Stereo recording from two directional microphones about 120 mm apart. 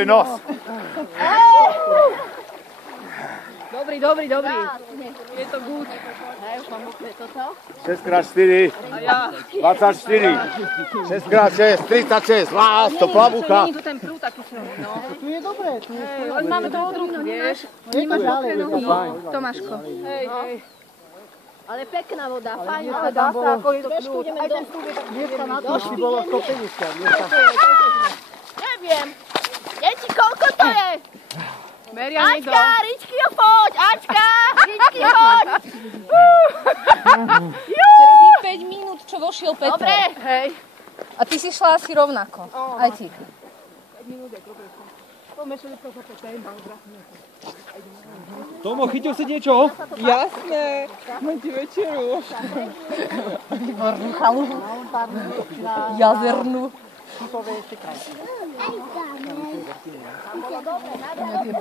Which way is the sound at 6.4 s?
25° left (ahead or behind).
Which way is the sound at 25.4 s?
25° left (ahead or behind).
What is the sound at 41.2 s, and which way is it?
Speech, 45° right (ahead or behind).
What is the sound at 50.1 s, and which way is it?
Speech, 30° right (ahead or behind).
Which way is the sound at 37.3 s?
10° left (ahead or behind).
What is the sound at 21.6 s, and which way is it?
A woman's voice, 20° left (ahead or behind).